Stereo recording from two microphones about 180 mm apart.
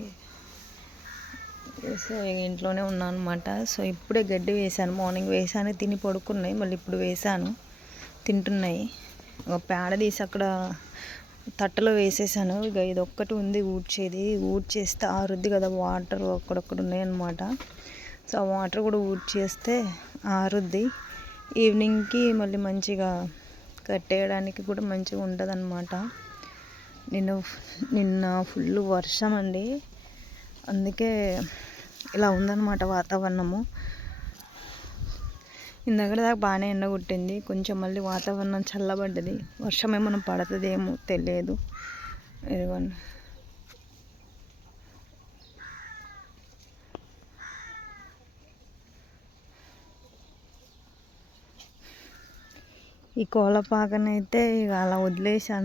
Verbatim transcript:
So ఇంట్లోనే ఉన్నాను అనమాట. సో ఇప్పుడే గడ్డి వేసాను, మార్నింగ్ వేసాను, తిని పడుకున్నాయి, మళ్ళీ ఇప్పుడు వేసాను, తింటున్నాయి. ఒక పేడ తీసి అక్కడ తట్టలో వేసేసాను. ఇక ఇది ఒక్కటి ఉంది ఊడ్చేది, ఊడ్చేస్తే ఆరుద్ది కదా, వాటర్ అక్కడొక్కడ ఉన్నాయన్నమాట. సో ఆ వాటర్ కూడా ఊడ్చేస్తే ఆరుద్ది. ఈవినింగ్కి మళ్ళీ మంచిగా కట్టేయడానికి కూడా మంచిగా ఉంటుంది అన్నమాట. నిన్న నిన్న ఫుల్ వర్షం అండి, అందుకే ఇలా ఉందన్నమాట వాతావరణము. ఇందాక దాకా బాగానే ఎండ కొట్టింది, కొంచెం మళ్ళీ వాతావరణం చల్లబడ్డది. వర్షం ఏమైనా పడుతుందేమో తెలియదు. ఇదిగోండి ఈ కోళ్ళపాకనైతే ఇక అలా వదిలేసాను.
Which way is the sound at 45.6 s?
50° right (ahead or behind).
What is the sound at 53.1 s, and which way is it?
Speech, 25° left (ahead or behind).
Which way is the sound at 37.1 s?
Centre (ahead or behind).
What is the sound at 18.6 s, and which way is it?
Speech, 15° left (ahead or behind).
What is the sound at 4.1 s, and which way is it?
Speech, 15° left (ahead or behind).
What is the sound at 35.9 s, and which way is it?
Speech, 10° left (ahead or behind).